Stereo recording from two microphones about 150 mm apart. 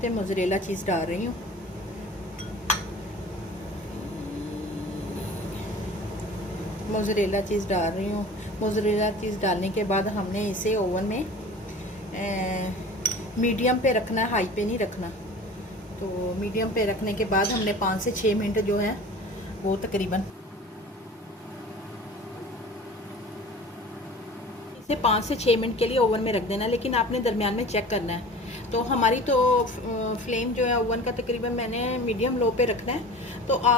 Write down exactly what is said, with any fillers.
से mozzarella cheese डाल रही हूँ। मोज़रेला चीज़ डाल रही हूँ। मोज़रेला चीज़ डालने के बाद हमने इसे ओवन में ए, मीडियम पे रखना है, हाई पे नहीं रखना। तो मीडियम पे रखने के बाद हमने पाँच से छः मिनट जो है वो तकरीबन इसे पाँच से छः मिनट के लिए ओवन में रख देना, लेकिन आपने दरमियान में चेक करना है। तो हमारी तो फ्लेम जो है ओवन का तकरीबन मैंने मीडियम लो पे रखना है। तो आप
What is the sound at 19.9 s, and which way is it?
A woman's voice, 60° left (ahead or behind).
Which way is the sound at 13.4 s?
55° left (ahead or behind).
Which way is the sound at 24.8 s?
45° left (ahead or behind).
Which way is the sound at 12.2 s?
55° left (ahead or behind).